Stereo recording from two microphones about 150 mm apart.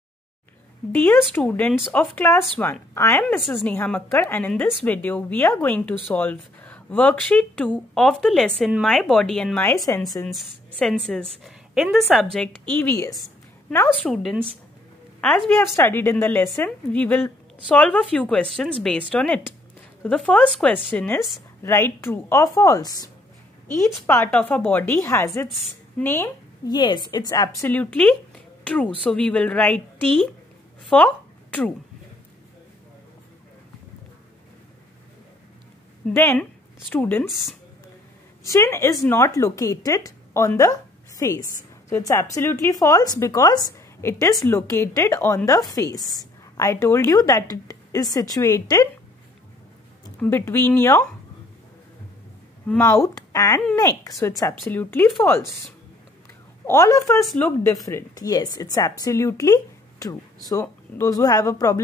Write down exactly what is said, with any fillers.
Dear students of class one, I am Missus Neha Makkar and in this video we are going to solve worksheet two of the lesson My Body and My Senses, senses in the subject E V S. Now students, as we have studied in the lesson, we will solve a few questions based on it. So the first question is, write true or false. Each part of a body has its name. Yes, it's absolutely true. So we will write T for true. Then students, chin is not located on the face. So it's absolutely false because it is located on the face. I told you that it is situated between your mouth and neck. So it's absolutely false. All of us look different. Yes, it's absolutely true. So those who have a problem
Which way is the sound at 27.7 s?
10° left (ahead or behind).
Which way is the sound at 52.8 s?
20° left (ahead or behind).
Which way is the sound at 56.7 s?
20° left (ahead or behind).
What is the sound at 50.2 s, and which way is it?
Speech, 15° left (ahead or behind).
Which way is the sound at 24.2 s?
10° left (ahead or behind).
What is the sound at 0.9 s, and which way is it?
A woman's voice, 10° left (ahead or behind).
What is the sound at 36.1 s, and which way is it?
Speech, 15° left (ahead or behind).